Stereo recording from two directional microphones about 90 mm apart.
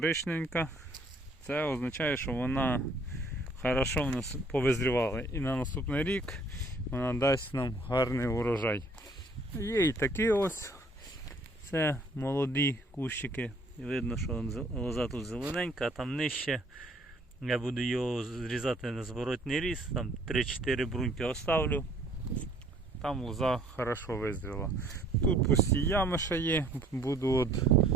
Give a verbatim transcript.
коричненька, це означає, що вона хорошо в нас повизрівала. І на наступний рік вона дасть нам гарний урожай. Є і такі ось, це молоді кущики. І видно, що лоза тут зелененька, а там нижче я буду його зрізати на зворотній ріст, там три-чотири бруньки оставлю. Там лоза хорошо визріла. Тут пусті ями ще є, буду от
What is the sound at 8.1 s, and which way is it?
Speech, 35° left (ahead or behind).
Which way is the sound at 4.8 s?
25° left (ahead or behind).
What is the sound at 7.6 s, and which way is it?
Speech, 55° left (ahead or behind).